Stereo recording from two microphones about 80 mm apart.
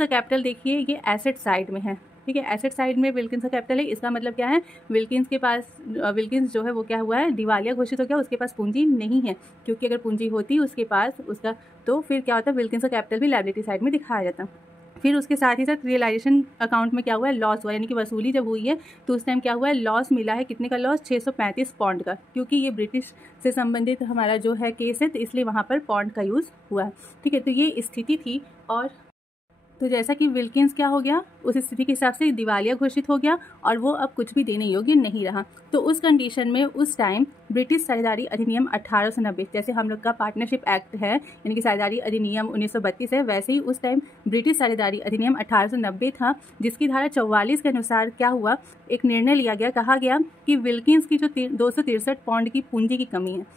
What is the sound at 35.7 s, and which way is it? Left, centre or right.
A woman's voice, left.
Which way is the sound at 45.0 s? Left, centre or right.
Left.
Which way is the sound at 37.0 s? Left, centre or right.
Left.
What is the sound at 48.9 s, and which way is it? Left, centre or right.
A woman's voice, left.